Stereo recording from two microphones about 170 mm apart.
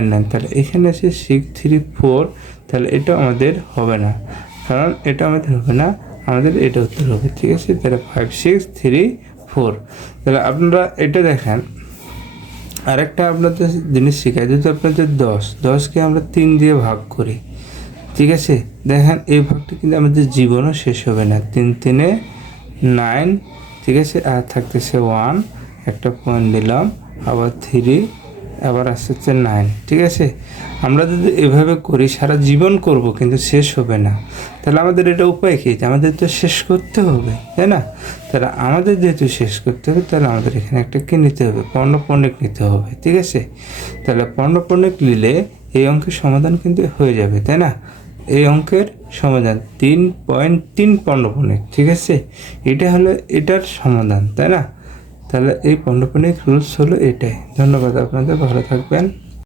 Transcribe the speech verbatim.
Nine, তাহলে এখানে আছে সিক্স থ্রি ফোর, তাহলে এটা আমাদের হবে না, কারণ এটা আমাদের হবে না, আমাদের এটা উত্তর হবে। ঠিক আছে, তাহলে ফাইভ সিক্স থ্রি ফোর। তাহলে আপনারা এটা দেখেন, আরেকটা আপনাদের জিনিস শেখায়, যদি আপনাদের দশ দশকে আমরা তিন দিয়ে ভাগ করি, ঠিক আছে, দেখেন এই ভাগটা কিন্তু আমাদের জীবনও শেষ হবে না। তিন তিনে নাইন, ঠিক আছে, আর থাকতেছে ওয়ান, একটা পয়েন্ট দিলাম, আবার থ্রি, আবার আসতে হচ্ছে নাইন। ঠিক আছে, আমরা যদি এভাবে করি সারা জীবন করব, কিন্তু শেষ হবে না। তাহলে আমাদের এটা উপায় কী? আমাদের তো শেষ করতে হবে, তাই না? তাহলে আমাদের যেহেতু শেষ করতে হবে, তাহলে আমাদের এখানে একটা কী নিতে হবে? পণ্যপণ্যক নিতে হবে। ঠিক আছে, তাহলে পণ্যপণ্যক নিলে এই অঙ্কের সমাধান কিন্তু হয়ে যাবে, তাই না? এই অঙ্কের সমাধান তিন পয়েন্ট তিন পণ্যপণ্যক। ঠিক আছে, এটা হলো এটার সমাধান, তাই না? তাহলে এই পণ্যপণ্যক রুলস হলো এটাই। ধন্যবাদ আপনাদের, ভালো থাকবেন।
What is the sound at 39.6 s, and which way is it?
Speech, 45° right (ahead or behind).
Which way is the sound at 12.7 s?
45° right (ahead or behind).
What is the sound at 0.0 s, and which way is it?
Speech, 45° right (ahead or behind).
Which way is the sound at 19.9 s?
45° right (ahead or behind).